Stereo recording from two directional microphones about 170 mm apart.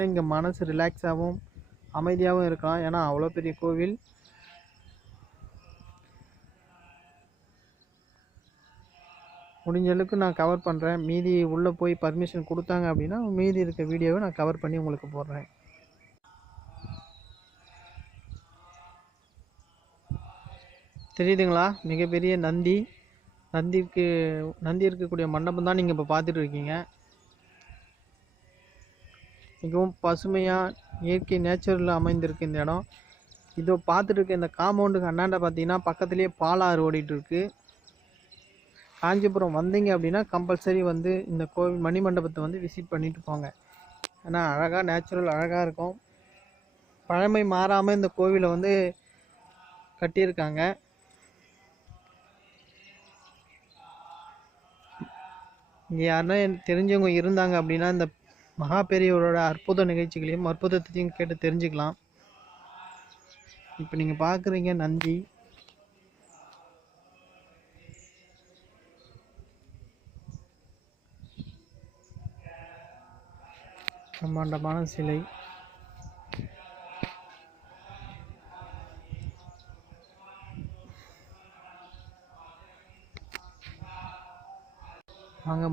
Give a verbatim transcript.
இங்கே மனசு ரிலாக்ஸாகவும் அமைதியாகவும் இருக்கலாம். ஏன்னா அவ்வளோ பெரிய கோவில். முடிஞ்ச அளவுக்கு நான் கவர் பண்ணுறேன். மீதி உள்ளே போய் பர்மிஷன் கொடுத்தாங்க அப்படின்னா மீதி இருக்க வீடியோவை நான் கவர் பண்ணி உங்களுக்கு போடுறேன். தெரியுதுங்களா? மிகப்பெரிய நந்தி. நந்திக்கு நந்தி இருக்கக்கூடிய மண்டபம் தான் நீங்கள் இப்போ பார்த்துட்டு இருக்கீங்க. மிகவும் பசுமையாக இயற்கை நேச்சுரலில் அமைந்திருக்கு இந்த இடம். இதோ பார்த்துட்டு இருக்க இந்த காம்பவுண்டுக்கு அண்ணாண்ட பார்த்தீங்கன்னா பக்கத்துலேயே பாலாறு ஓடிட்டுருக்கு. காஞ்சிபுரம் வந்தீங்க அப்படின்னா கம்பல்சரி வந்து இந்த கோவில் மணிமண்டபத்தை வந்து விசிட் பண்ணிட்டு போங்க. ஏன்னா அழகாக நேச்சுரல் அழகாக இருக்கும். பழமை மாறாமல் இந்த கோவிலை வந்து கட்டியிருக்காங்க. இங்கே யாருன்னா தெரிஞ்சவங்க இருந்தாங்க அப்படின்னா இந்த மகா பெரியவரோட அற்புத நிகழ்ச்சிகளையும் அற்புதத்தையும் கேட்டு தெரிஞ்சுக்கலாம். இப்போ நீங்கள் பார்க்குறீங்க நந்தி. பிரம்மாண்டமான சிலை. வாங்க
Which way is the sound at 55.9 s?
10° right (ahead or behind).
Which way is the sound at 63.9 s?
5° right (ahead or behind).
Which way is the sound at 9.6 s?
15° right (ahead or behind).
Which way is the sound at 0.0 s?
15° right (ahead or behind).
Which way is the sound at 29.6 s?
5° right (ahead or behind).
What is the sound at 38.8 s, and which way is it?
A man's voice, 5° right (ahead or behind).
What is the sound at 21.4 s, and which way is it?
A man's voice, 15° right (ahead or behind).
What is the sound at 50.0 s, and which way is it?
Speech, 5° right (ahead or behind).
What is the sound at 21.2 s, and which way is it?
A man's voice, 15° right (ahead or behind).